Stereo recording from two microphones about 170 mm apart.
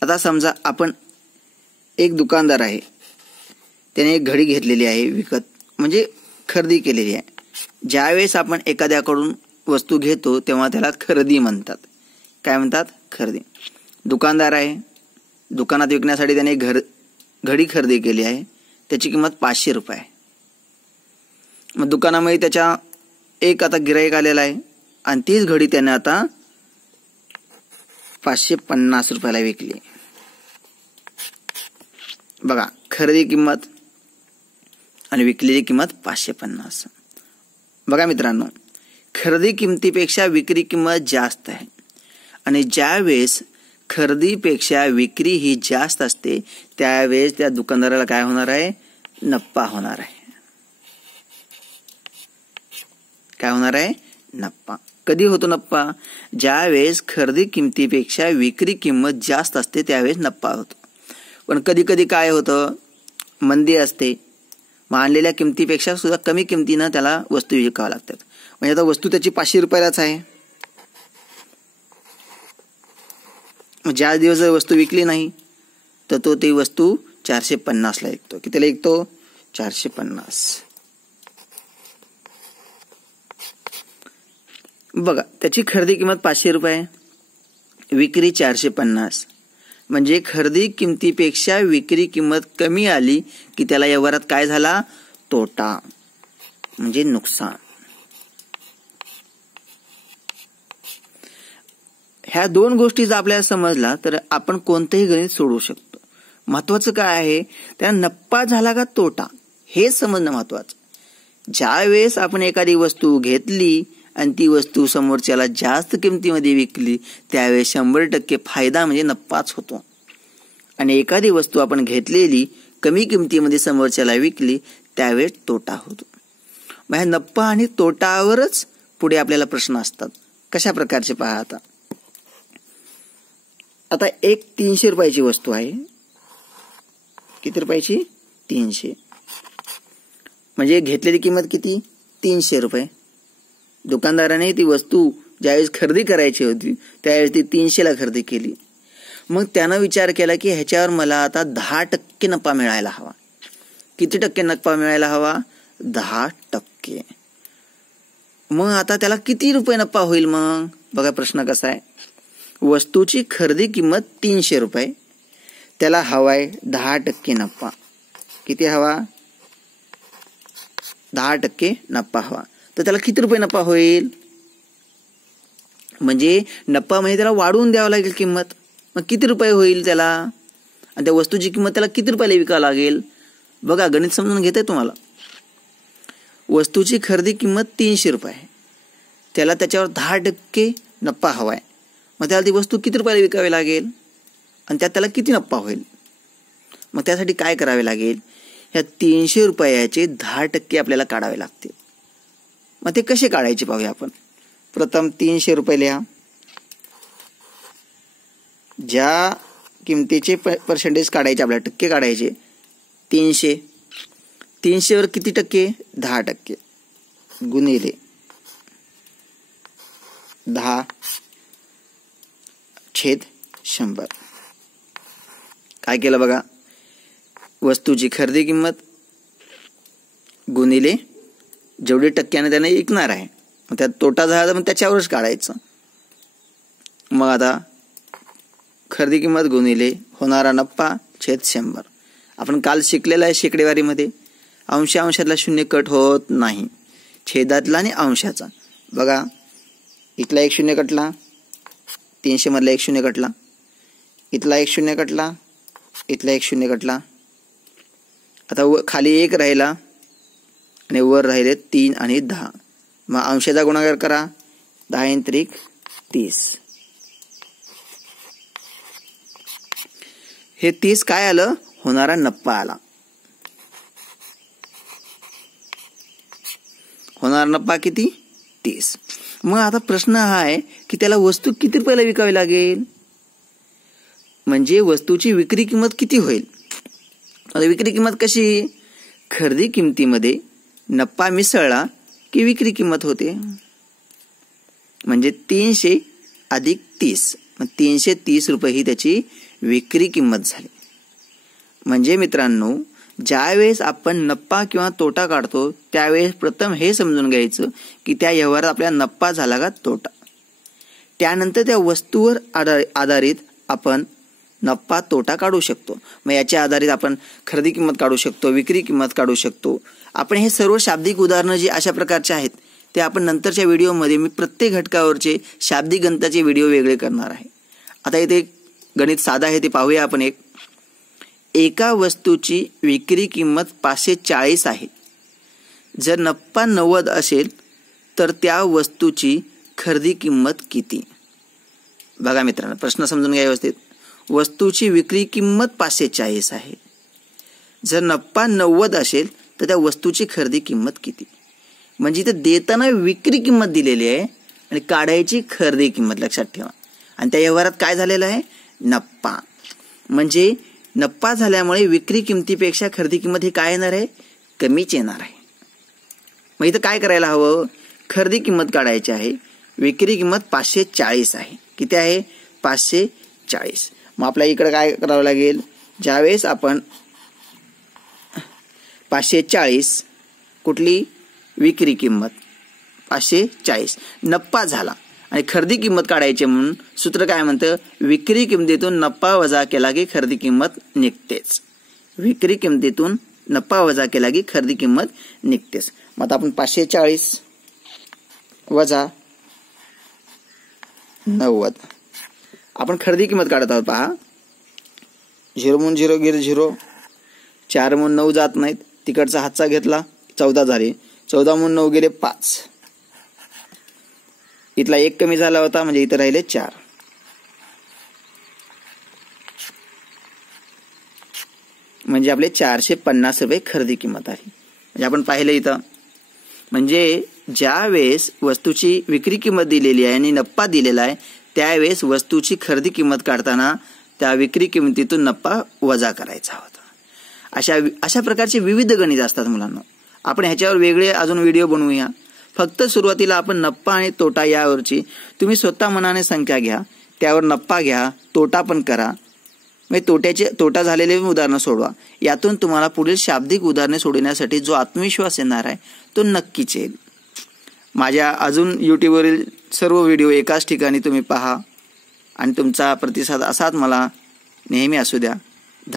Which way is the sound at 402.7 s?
5° left (ahead or behind).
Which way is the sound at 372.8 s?
5° left (ahead or behind).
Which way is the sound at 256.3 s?
Centre (ahead or behind).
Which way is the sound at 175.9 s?
5° left (ahead or behind).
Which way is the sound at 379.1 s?
5° left (ahead or behind).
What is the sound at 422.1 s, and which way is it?
Speech, 10° left (ahead or behind).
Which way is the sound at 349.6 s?
Centre (ahead or behind).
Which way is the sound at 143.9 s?
10° left (ahead or behind).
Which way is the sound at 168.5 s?
5° right (ahead or behind).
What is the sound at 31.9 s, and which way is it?
Speech, 5° left (ahead or behind).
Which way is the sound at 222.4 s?
Centre (ahead or behind).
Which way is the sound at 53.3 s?
5° right (ahead or behind).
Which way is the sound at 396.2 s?
5° left (ahead or behind).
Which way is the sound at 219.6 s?
20° right (ahead or behind).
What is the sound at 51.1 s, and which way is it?
Scratch, 35° right (ahead or behind).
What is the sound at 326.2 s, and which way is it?
Speech, centre (ahead or behind).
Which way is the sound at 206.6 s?
10° right (ahead or behind).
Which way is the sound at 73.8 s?
Centre (ahead or behind).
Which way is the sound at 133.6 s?
10° left (ahead or behind).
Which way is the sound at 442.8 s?
5° left (ahead or behind).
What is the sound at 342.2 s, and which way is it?
Speech, centre (ahead or behind).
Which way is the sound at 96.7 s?
10° right (ahead or behind).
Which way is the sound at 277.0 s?
Centre (ahead or behind).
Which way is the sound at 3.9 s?
Centre (ahead or behind).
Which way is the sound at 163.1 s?
5° left (ahead or behind).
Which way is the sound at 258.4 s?
5° left (ahead or behind).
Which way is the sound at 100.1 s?
35° right (ahead or behind).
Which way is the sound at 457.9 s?
Centre (ahead or behind).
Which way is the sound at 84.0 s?
5° left (ahead or behind).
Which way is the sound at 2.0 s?
5° right (ahead or behind).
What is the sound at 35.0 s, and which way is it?
A man's voice, centre (ahead or behind).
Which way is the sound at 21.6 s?
Centre (ahead or behind).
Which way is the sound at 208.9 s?
Centre (ahead or behind).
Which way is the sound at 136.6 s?
15° right (ahead or behind).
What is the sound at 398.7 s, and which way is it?
Speech, 5° left (ahead or behind).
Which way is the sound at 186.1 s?
Centre (ahead or behind).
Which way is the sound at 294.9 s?
5° left (ahead or behind).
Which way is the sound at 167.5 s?
20° right (ahead or behind).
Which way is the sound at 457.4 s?
Centre (ahead or behind).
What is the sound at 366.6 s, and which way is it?
Speech, 5° left (ahead or behind).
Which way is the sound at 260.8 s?
5° left (ahead or behind).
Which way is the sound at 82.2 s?
25° right (ahead or behind).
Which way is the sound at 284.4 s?
5° right (ahead or behind).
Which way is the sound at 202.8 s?
Centre (ahead or behind).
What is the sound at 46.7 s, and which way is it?
Speech, 5° right (ahead or behind).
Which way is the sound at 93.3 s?
Centre (ahead or behind).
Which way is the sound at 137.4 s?
10° left (ahead or behind).